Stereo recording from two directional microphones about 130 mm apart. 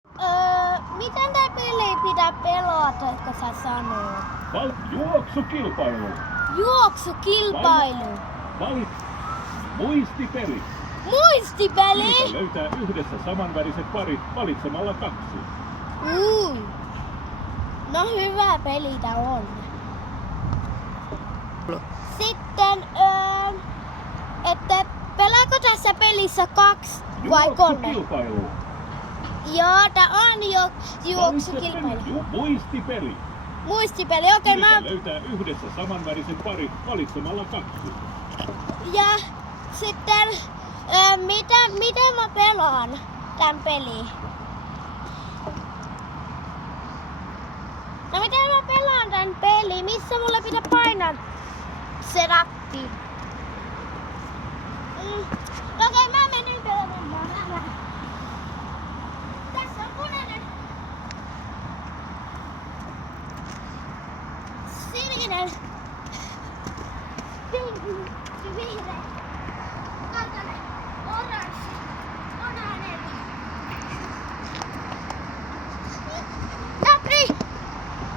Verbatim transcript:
Öö, miten tää peli pitää pelata, että sä sanoo? Val- juoksukilpailu. Juoksukilpailu. Valit muistipeli. Muistipeli? Niitä löytää yhdessä samanväriset parit valitsemalla kaksi. Mm. No hyvä peli tää on. Sitten, öö, että pelaako tässä pelissä kaksi vai kolme? Juoksukilpailu. Joo, tää on jo juoksukilpailu. Ju- muistipeli. Muistipeli, okei okay, mä... löytää yhdessä samanväriset parit valitsemalla kaksi. Ja sitten, ää, mitä, miten mä pelaan tän peliin? No miten mä pelaan tän peliin? Missä mulle pitää painaa se nappi? Mm. Okei, okay, mä menen pelaamaan. Tässä on punainen. Sininen. Vihreä. Valkoinen. Oranssi. Punainen. Nappi.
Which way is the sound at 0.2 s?
35° left (ahead or behind).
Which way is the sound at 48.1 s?
35° left (ahead or behind).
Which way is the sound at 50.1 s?
45° left (ahead or behind).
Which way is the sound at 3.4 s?
35° left (ahead or behind).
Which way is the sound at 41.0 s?
35° left (ahead or behind).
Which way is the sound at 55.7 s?
40° left (ahead or behind).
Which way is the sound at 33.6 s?
35° left (ahead or behind).